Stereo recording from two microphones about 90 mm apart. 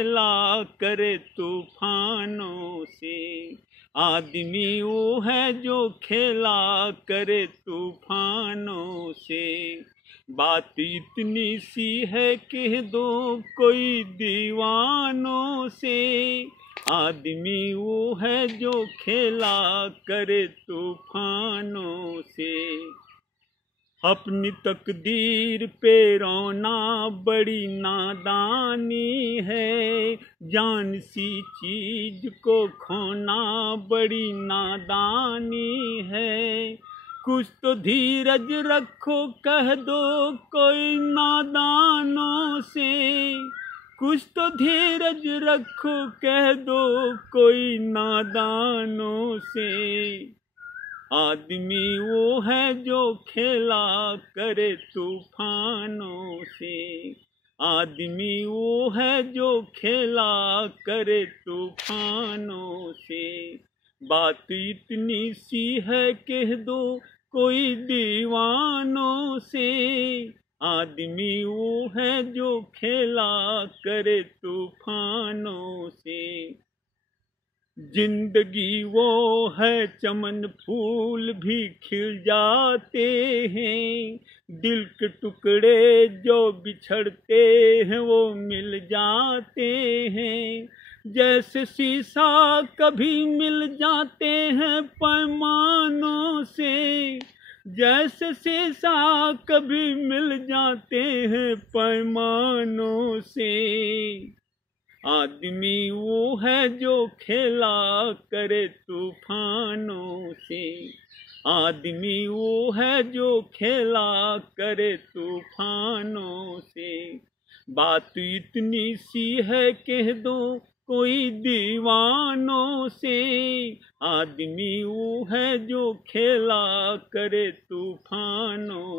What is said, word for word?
ला करे तूफानों से, आदमी वो है जो खेला करे तूफानों से। बात इतनी सी है कह दो कोई दीवानों से, आदमी वो है जो खेला करे तूफानों से। अपनी तकदीर पे रोना बड़ी नादानी है, जान सी चीज को खोना बड़ी नादानी है। कुछ तो धीरज रखो कह दो कोई नादानों से, कुछ तो धीरज रखो कह दो कोई नादानों से। आदमी वो है जो खेला करे तूफानों से, आदमी वो है जो खेला करे तूफानों से। बात इतनी सी है कह दो कोई दीवानों से, आदमी वो है जो खेला करे तूफानों से। जिंदगी वो है चमन फूल भी खिल जाते हैं, दिल के टुकड़े जो बिछड़ते हैं वो मिल जाते हैं। जैसे शीशा कभी मिल जाते हैं पैमानों से, जैसे शीशा कभी मिल जाते हैं पैमानों से। आदमी वो है जो खेला करे तूफानों से, आदमी वो है जो खेला करे तूफानों से। बात इतनी सी है कह दो कोई दीवानों से, आदमी वो है जो खेला करे तूफानों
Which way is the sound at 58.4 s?
20° left (ahead or behind).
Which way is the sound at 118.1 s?
55° right (ahead or behind).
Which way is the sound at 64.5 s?
50° right (ahead or behind).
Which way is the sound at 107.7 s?
60° right (ahead or behind).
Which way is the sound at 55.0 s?
20° left (ahead or behind).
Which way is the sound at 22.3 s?
50° right (ahead or behind).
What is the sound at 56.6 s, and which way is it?
Speech, 50° right (ahead or behind).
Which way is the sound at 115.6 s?
55° right (ahead or behind).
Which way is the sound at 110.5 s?
60° right (ahead or behind).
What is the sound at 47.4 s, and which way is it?
Speech, 50° right (ahead or behind).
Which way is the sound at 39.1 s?
50° right (ahead or behind).